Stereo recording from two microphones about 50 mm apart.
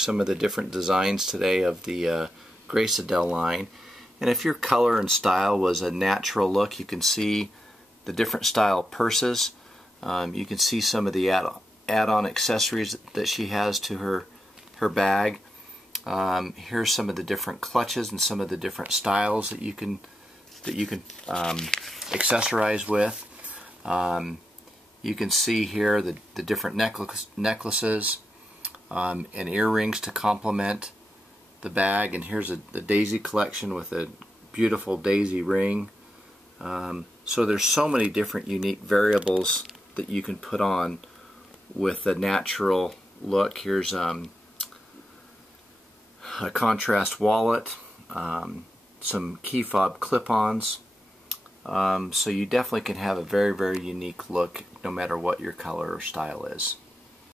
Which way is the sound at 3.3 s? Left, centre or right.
Centre.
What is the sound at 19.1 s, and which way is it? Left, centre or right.
Speech, right.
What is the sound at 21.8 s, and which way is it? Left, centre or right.
Speech, centre.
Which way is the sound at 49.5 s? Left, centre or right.
Right.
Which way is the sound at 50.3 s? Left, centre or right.
Centre.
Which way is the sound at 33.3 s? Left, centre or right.
Centre.